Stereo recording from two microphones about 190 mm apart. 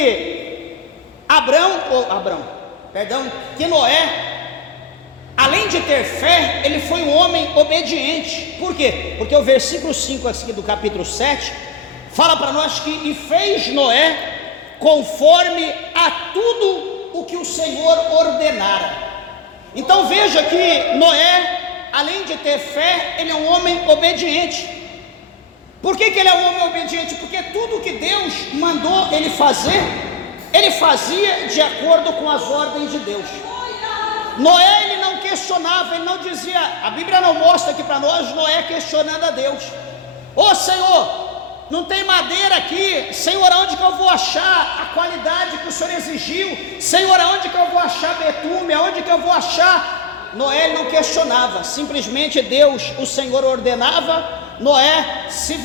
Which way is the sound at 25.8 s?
40° left (ahead or behind).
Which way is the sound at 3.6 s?
40° left (ahead or behind).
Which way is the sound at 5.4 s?
40° left (ahead or behind).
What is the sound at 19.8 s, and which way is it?
A woman's voice, 40° left (ahead or behind).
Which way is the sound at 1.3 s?
40° left (ahead or behind).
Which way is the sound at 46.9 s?
40° left (ahead or behind).